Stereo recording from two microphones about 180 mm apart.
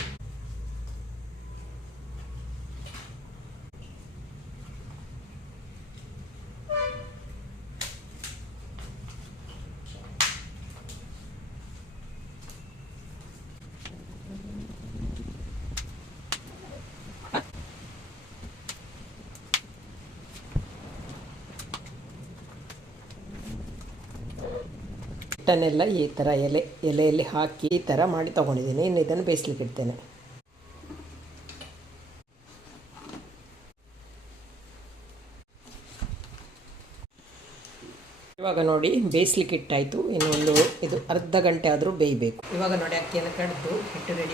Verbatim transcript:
ಹಿಟ್ಟನ್ನೆಲ್ಲ ಈ ಥರ ಎಲೆ ಎಲೆಯಲ್ಲಿ ಹಾಕಿ ಈ ಥರ ಮಾಡಿ ತೊಗೊಂಡಿದ್ದೀನಿ. ಇನ್ನು ಇದನ್ನು ಬೇಯಿಸ್ಲಿಕ್ಕೆ ಇಡ್ತೇನೆ. ಇವಾಗ ನೋಡಿ ಬೇಯಿಸ್ಲಿಕ್ಕೆ ಇಟ್ಟಾಯಿತು. ಇನ್ನು ಒಂದು ಇದು ಅರ್ಧ ಗಂಟೆ ಆದರೂ ಬೇಯಬೇಕು. ಇವಾಗ ನೋಡಿ ಅಕ್ಕಿಯನ್ನು ಕಡಿದು ಹಿಟ್ಟು ರೆಡಿ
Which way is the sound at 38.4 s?
30° right (ahead or behind).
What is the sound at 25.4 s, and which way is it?
A woman's voice, 25° right (ahead or behind).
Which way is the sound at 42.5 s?
Centre (ahead or behind).